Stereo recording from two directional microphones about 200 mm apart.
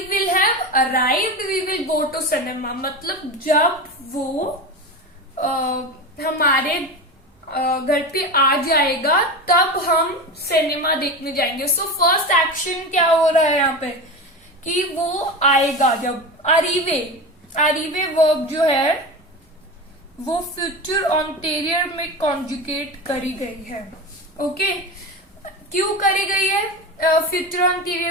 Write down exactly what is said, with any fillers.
We will have arrived, we will go to cinema. मतलब जब वो uh, हमारे uh, घर पे आ जाएगा तब हम सिनेमा देखने जाएंगे. सो फर्स्ट एक्शन क्या हो रहा है यहाँ पे कि वो आएगा जब. अरीवे अरीवे वर्ब जो है वो फ्यूचर ऑन्टेरियर में कॉन्जुगेट करी गई है. Okay okay? क्यों करी गई है फ्यूचर ऑन्टेरियर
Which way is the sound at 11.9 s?
50° left (ahead or behind).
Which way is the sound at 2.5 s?
45° left (ahead or behind).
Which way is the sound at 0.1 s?
45° left (ahead or behind).